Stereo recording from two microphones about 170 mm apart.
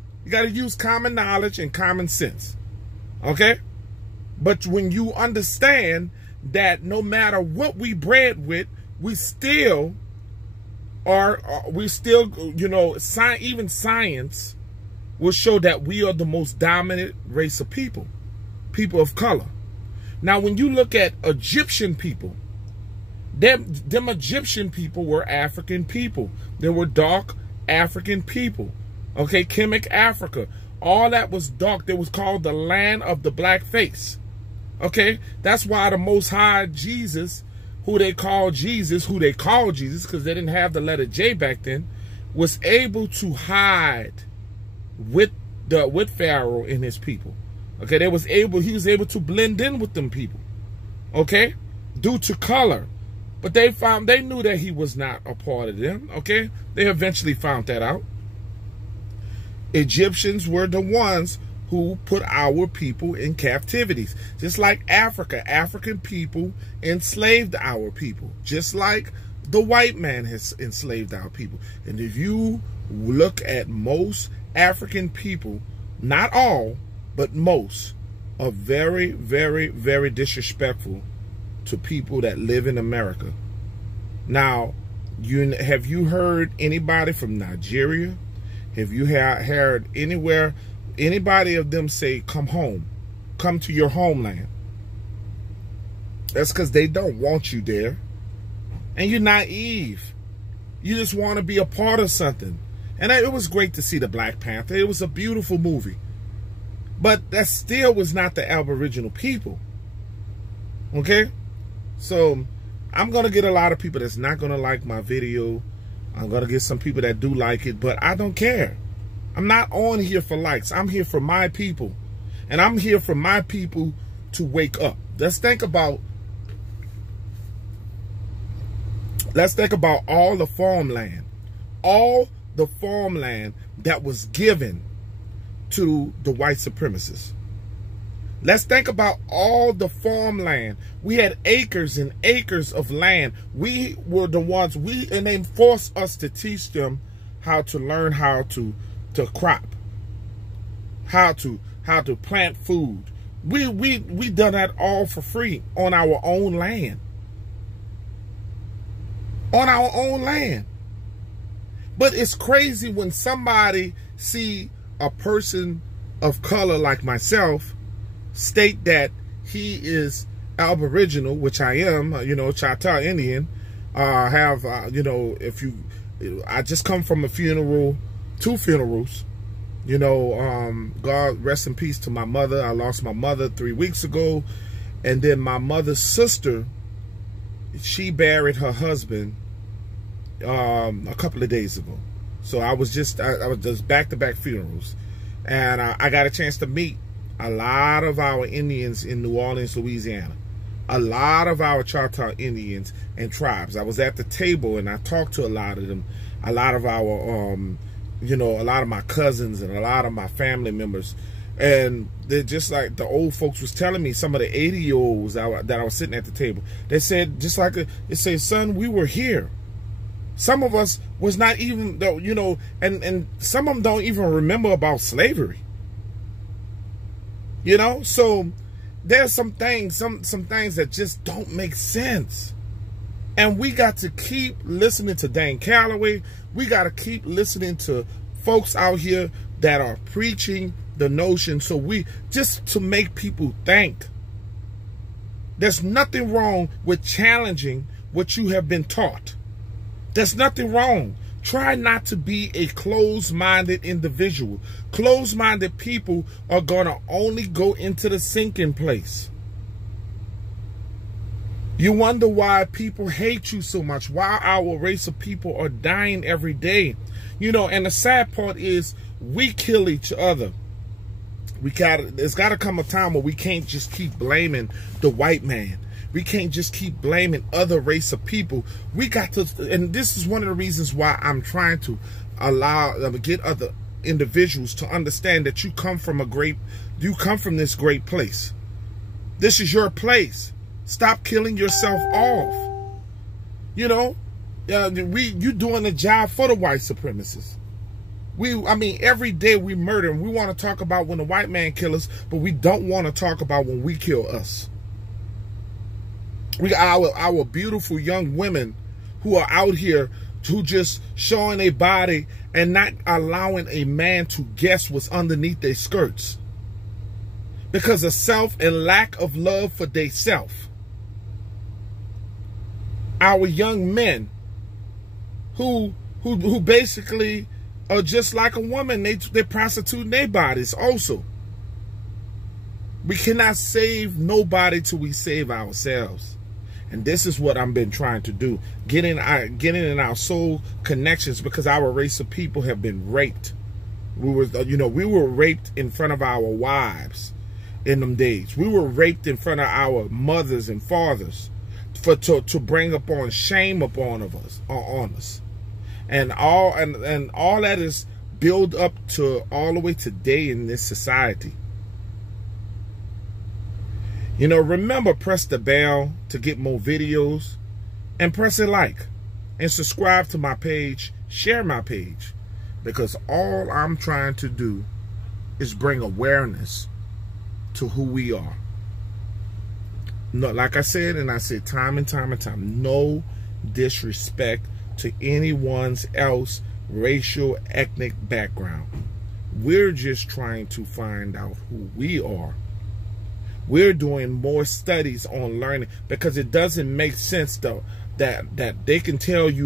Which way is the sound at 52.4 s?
10° right (ahead or behind).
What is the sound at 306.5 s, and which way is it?
Speech, 10° right (ahead or behind).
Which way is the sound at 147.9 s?
10° right (ahead or behind).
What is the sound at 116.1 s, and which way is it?
Speech, 15° right (ahead or behind).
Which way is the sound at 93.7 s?
15° right (ahead or behind).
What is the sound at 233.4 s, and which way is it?
Speech, 15° right (ahead or behind).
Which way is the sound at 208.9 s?
15° right (ahead or behind).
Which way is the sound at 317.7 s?
10° right (ahead or behind).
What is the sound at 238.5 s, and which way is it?
Speech, 5° right (ahead or behind).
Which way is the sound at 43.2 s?
10° right (ahead or behind).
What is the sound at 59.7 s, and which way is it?
Speech, 10° right (ahead or behind).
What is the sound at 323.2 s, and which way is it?
Speech, 10° right (ahead or behind).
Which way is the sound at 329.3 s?
10° right (ahead or behind).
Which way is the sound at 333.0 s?
10° right (ahead or behind).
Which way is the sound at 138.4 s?
10° right (ahead or behind).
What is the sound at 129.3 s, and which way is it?
Speech, 15° right (ahead or behind).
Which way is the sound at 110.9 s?
10° right (ahead or behind).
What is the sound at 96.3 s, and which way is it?
Speech, 10° right (ahead or behind).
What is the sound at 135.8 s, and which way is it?
Speech, 15° right (ahead or behind).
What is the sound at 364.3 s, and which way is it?
Speech, centre (ahead or behind).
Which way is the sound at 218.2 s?
Centre (ahead or behind).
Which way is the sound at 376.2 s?
15° right (ahead or behind).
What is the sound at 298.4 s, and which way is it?
Speech, 10° right (ahead or behind).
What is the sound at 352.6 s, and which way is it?
Speech, 10° right (ahead or behind).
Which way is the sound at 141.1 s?
10° right (ahead or behind).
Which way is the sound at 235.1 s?
15° right (ahead or behind).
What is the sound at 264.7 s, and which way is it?
Speech, 5° right (ahead or behind).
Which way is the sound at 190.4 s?
10° right (ahead or behind).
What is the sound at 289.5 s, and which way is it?
Speech, 10° right (ahead or behind).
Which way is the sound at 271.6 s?
10° right (ahead or behind).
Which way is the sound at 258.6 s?
10° right (ahead or behind).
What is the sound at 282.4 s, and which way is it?
Speech, 5° right (ahead or behind).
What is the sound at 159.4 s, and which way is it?
Speech, 10° right (ahead or behind).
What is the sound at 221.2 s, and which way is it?
Speech, 10° right (ahead or behind).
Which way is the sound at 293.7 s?
10° right (ahead or behind).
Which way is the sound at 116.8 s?
5° right (ahead or behind).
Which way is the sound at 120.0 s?
10° right (ahead or behind).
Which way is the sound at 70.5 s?
15° right (ahead or behind).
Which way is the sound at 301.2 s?
10° right (ahead or behind).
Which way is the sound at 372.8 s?
20° right (ahead or behind).